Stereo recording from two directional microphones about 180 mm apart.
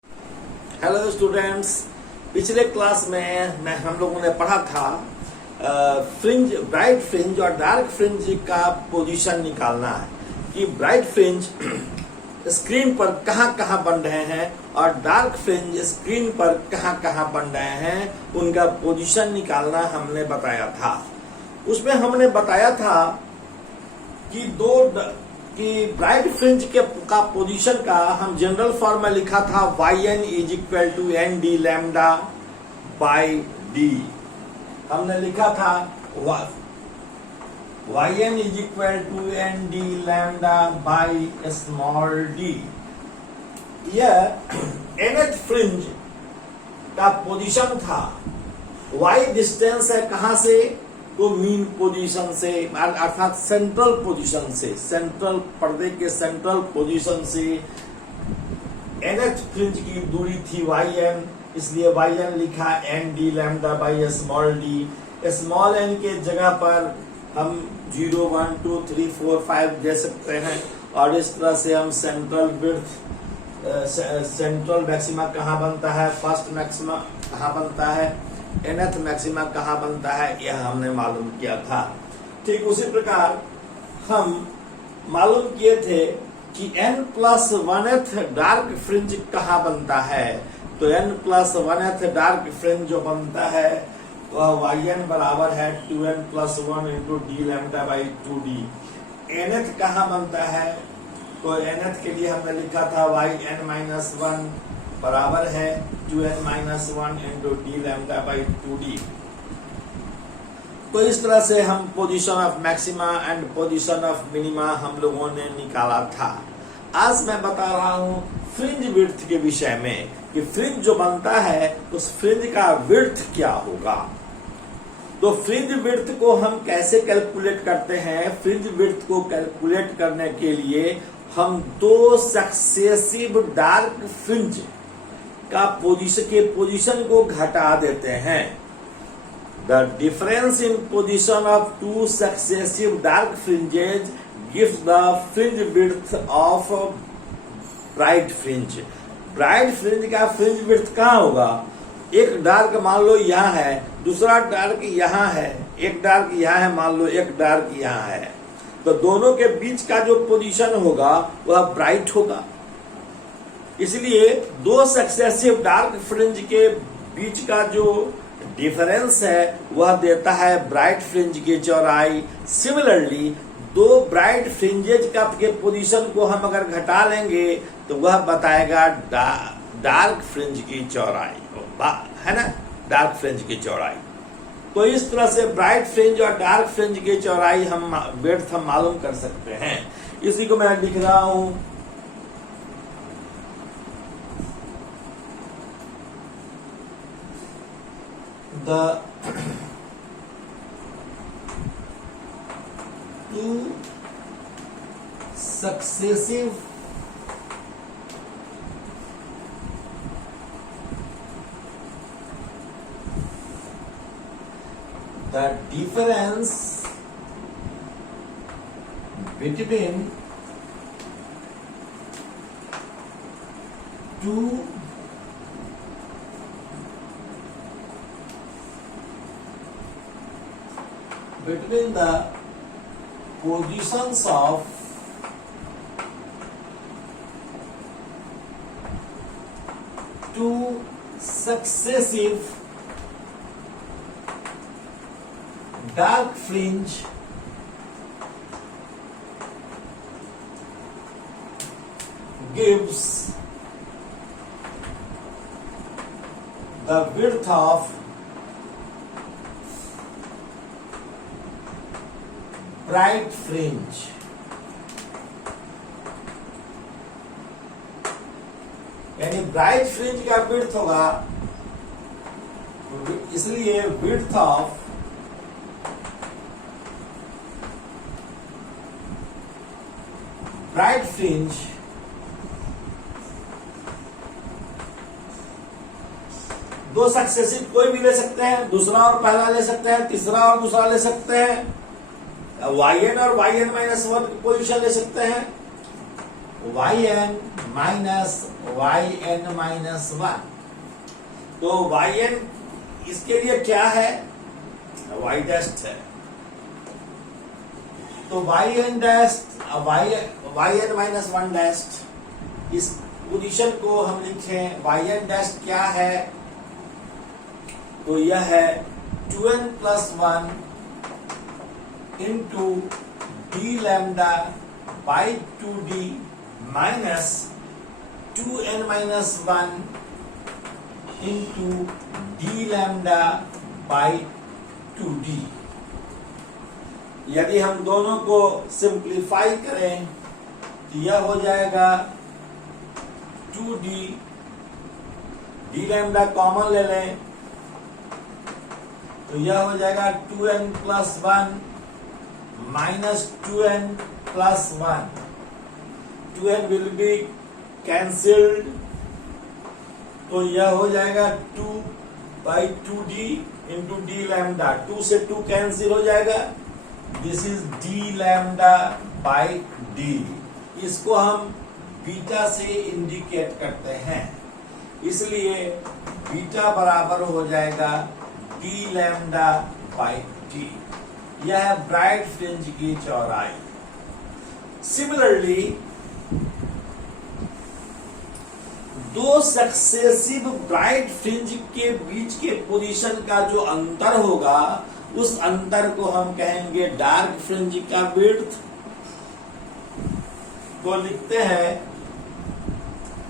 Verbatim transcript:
Hello students, पिछले class में मैं हम लोगों ने पढ़ा था फ्रिंज, ब्राइट फ्रिंज और डार्क फ्रिंज का पोजीशन निकालना है कि ब्राइट फ्रिंज स्क्रीन पर कहां कहां बन रहे हैं और डार्क फ्रिंज स्क्रीन पर कहां कहां बन रहे हैं, उनका पोजीशन निकालना हमने बताया था। उसमें हमने बताया था कि दो कि ब्राइट फ्रिंज के का पोजीशन का हम जनरल फॉर्म में लिखा था Y N is equal to N D lambda by D. हमने लिखा था Y N is equal to N D lambda by small D. यह एनथ फ्रिंज का पोजीशन था। वाई डिस्टेंस है कहां से, तो मीन पोजीशन से, अर्थात सेंट्रल पोजीशन से, सेंट्रल पर्दे के सेंट्रल पोजीशन से एनथ फ्रिंज की दूरी थी वाई एन, इसलिए वाई एन लिखा N D lambda by small D. Small N के जगह पर हम zero one two three four five दे सकते हैं और इस तरह से हम सेंट्रल विड्थ, सेंट्रल मैक्सिमा कहाँ बनता है, फर्स्ट मैक्सिमा कहाँ बनता है, एनथ मैक्सिमा कहाँ बनता है, यह हमने मालूम किया था। ठीक उसी प्रकार हम मालूम किए थे कि n प्लस वनथ डार्क फ्रिंज कहाँ बनता है, तो n प्लस वनथ डार्क फ्रिंज जो बनता है वह वाई एन बराबर है to N plus one into D lambda by two D. Nth कहाँ बनता है, तो एनथ के लिए हमने लिखा था वाई एन माइनस वन बराबर है to N minus one into D lambda by two D. तो इस तरह से हम position of maxima and position of minima हम लोगों ने निकाला था। आज मैं बता रहा हूँ फ्रिंज विड्थ के विषय में कि फ्रिंज जो बनता है उस फ्रिंज का विड्थ क्या होगा। तो फ्रिंज विड्थ को हम कैसे कैलकुलेट करते हैं, फ्रिंज विड्थ को कैलकुलेट करने के लिए हम दो सक्सेसिव डार्क फ्रिंज का पोजीशन के पोजीशन को घटा देते हैं। The difference in position of two successive dark fringes gives the fringe width of bright fringe. Bright fringe का फ्रिंज विड्थ कहाँ होगा, एक डार्क मान लो यहाँ है, दूसरा डार्क यहाँ है, एक डार्क यहाँ है, मान लो एक डार्क यहाँ है, तो दोनों के बीच का जो पोजीशन होगा वह ब्राइट होगा। इसलिए दो सक्सेसिव डार्क फ्रिंज के बीच का जो डिफरेंस है वह देता है ब्राइट फ्रिंज की चौड़ाई। सिमिलरली दो ब्राइट फ्रिंजेज का के पोजीशन को हम अगर घटा लेंगे तो वह बताएगा डा, डार्क फ्रिंज की चौड़ाई, है ना, डार्क फ्रिंज की चौड़ाई। तो इस तरह से ब्राइट फ्रिंज और डार्क फ्रिंज की चौड़ाई हम विड्थ हम मालूम कर सकते हैं। इसी को मैं लिख रहा हूं the two successive The difference between two between the positions of two successive dark fringe gives the width of bright fringe. यानी ब्राइट फ्रिंज का विड्थ होगा, इसलिए विड्थ ऑफ ब्राइट फ्रिंज दो सक्सेसिव कोई भी ले सकते हैं, दूसरा और पहला ले सकते हैं, तीसरा और दूसरा ले सकते हैं, वाई एन और वाई एन माइनस वन की पोजिशन ले सकते हैं, Y N minus Y N minus one. तो वाई एन इसके लिए क्या है, वाई डैश है, तो Y N dash Y Y N minus one dash, इस पोजीशन को हम लिखें वाई एन डैश क्या है, तो यह है to N plus one into D lambda by two D minus two N minus one into D lambda by two D. यदि हम दोनों को सिंप्लीफाई करें तो यह हो जाएगा to D, D lambda common ले लें तो यह हो जाएगा to N plus one minus two N plus one, to N will be cancelled, तो यह हो जाएगा two by two D into D lambda, to से टू कैंसिल हो जाएगा, this is D lambda by D. इसको हम बीटा से इंडिकेट करते हैं, इसलिए बीटा बराबर हो जाएगा डी लैम्डा बाई डी। यह है ब्राइट फ्रिंज की चौड़ाई। सिमिलरली दो सक्सेसिव ब्राइट फ्रिंज के बीच के पोजीशन का जो अंतर होगा उस अंतर को हम कहेंगे डार्क फ्रिंज का विड्थ। तो लिखते हैं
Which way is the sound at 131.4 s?
10° right (ahead or behind).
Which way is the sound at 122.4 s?
10° right (ahead or behind).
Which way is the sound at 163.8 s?
Centre (ahead or behind).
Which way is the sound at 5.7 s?
Centre (ahead or behind).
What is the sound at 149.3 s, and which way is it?
A man's voice, 5° right (ahead or behind).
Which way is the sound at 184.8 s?
Centre (ahead or behind).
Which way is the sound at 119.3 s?
Centre (ahead or behind).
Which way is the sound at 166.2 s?
Centre (ahead or behind).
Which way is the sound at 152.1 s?
5° right (ahead or behind).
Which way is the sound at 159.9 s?
5° right (ahead or behind).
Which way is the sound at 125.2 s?
10° right (ahead or behind).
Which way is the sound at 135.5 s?
10° right (ahead or behind).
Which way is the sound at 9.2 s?
5° left (ahead or behind).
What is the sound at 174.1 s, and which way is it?
A man's voice, 10° right (ahead or behind).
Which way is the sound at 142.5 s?
15° right (ahead or behind).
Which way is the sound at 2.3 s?
5° left (ahead or behind).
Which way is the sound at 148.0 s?
15° right (ahead or behind).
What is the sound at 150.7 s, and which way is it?
Speech, 15° right (ahead or behind).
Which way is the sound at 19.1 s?
5° right (ahead or behind).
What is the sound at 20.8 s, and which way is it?
Speech, centre (ahead or behind).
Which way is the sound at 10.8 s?
Centre (ahead or behind).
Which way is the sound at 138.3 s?
15° right (ahead or behind).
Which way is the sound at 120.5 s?
15° right (ahead or behind).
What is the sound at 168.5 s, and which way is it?
A man's voice, 10° right (ahead or behind).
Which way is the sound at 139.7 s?
5° right (ahead or behind).